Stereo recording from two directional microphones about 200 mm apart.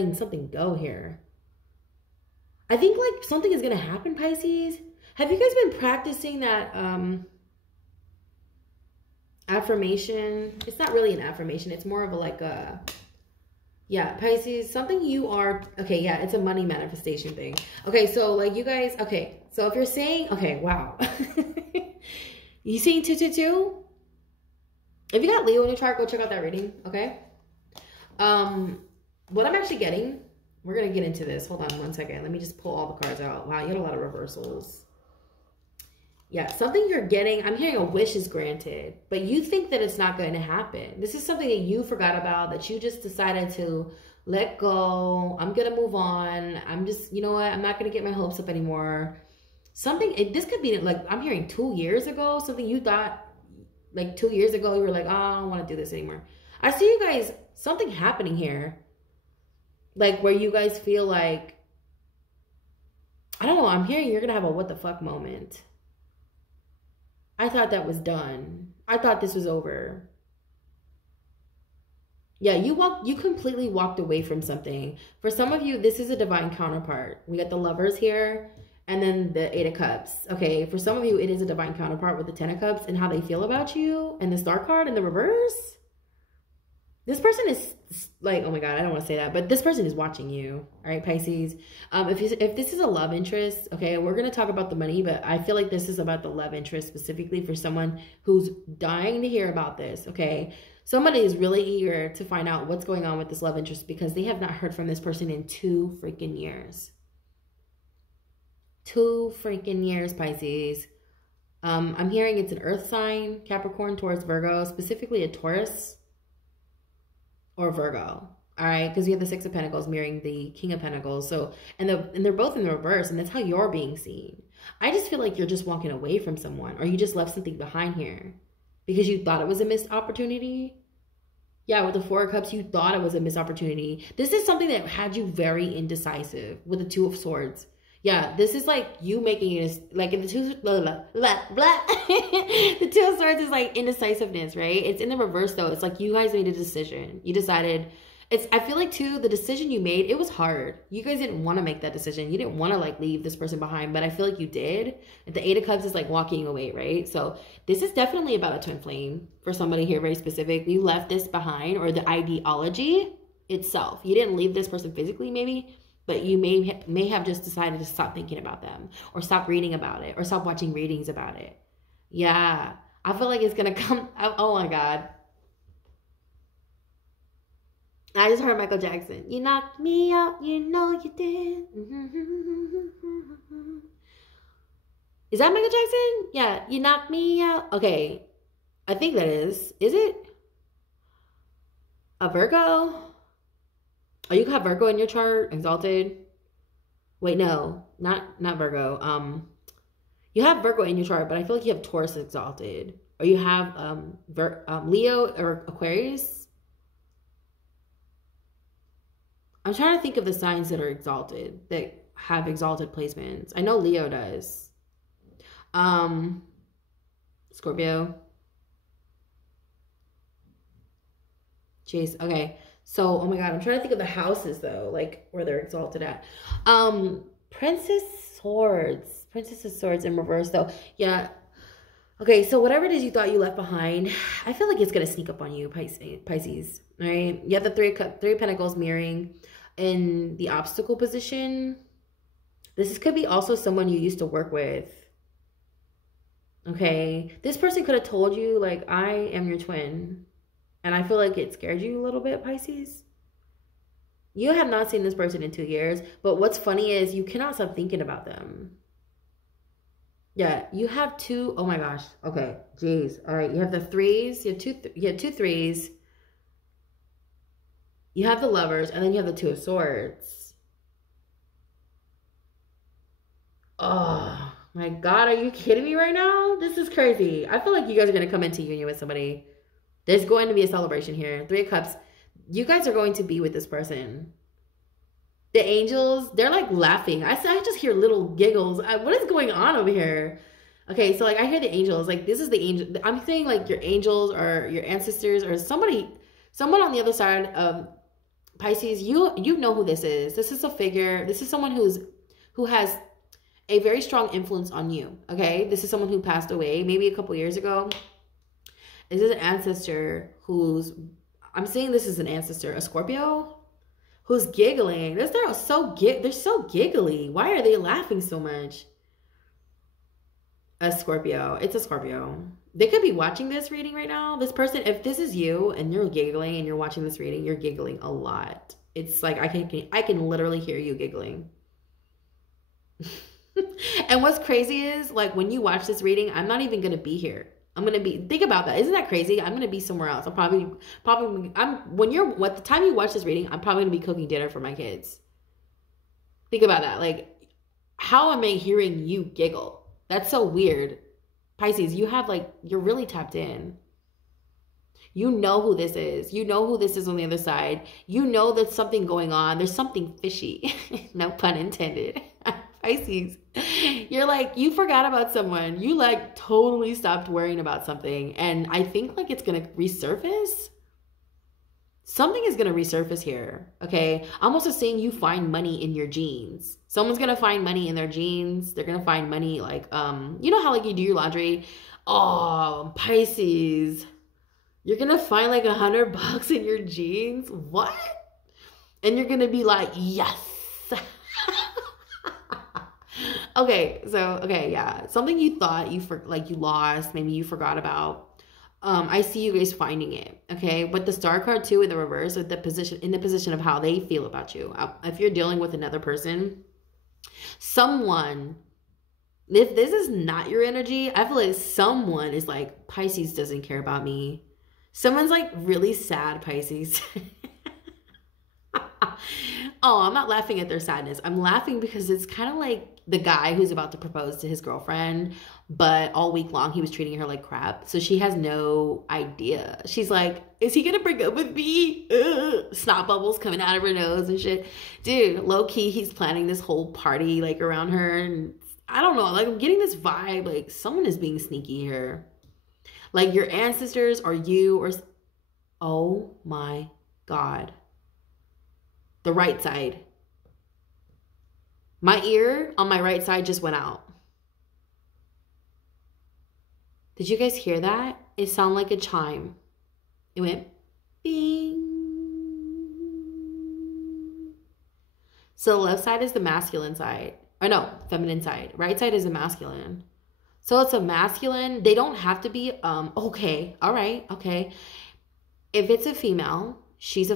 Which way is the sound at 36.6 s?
45° left (ahead or behind).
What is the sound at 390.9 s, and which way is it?
Laughter, 30° left (ahead or behind).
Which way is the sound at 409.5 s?
35° left (ahead or behind).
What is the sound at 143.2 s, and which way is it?
A woman's voice, 35° left (ahead or behind).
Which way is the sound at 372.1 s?
30° left (ahead or behind).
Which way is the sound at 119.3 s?
40° left (ahead or behind).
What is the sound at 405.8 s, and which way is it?
Speech, 35° left (ahead or behind).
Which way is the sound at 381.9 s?
30° left (ahead or behind).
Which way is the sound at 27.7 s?
45° left (ahead or behind).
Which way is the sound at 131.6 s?
40° left (ahead or behind).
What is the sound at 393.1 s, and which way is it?
A woman's voice, 35° left (ahead or behind).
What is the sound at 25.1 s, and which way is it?
Speech, 35° left (ahead or behind).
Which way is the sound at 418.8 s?
40° left (ahead or behind).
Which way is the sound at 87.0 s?
40° left (ahead or behind).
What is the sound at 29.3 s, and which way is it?
Speech, 45° left (ahead or behind).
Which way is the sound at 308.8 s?
40° left (ahead or behind).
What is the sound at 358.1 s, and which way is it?
Speech, 35° left (ahead or behind).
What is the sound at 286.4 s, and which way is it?
A woman's voice, 40° left (ahead or behind).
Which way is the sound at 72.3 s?
40° left (ahead or behind).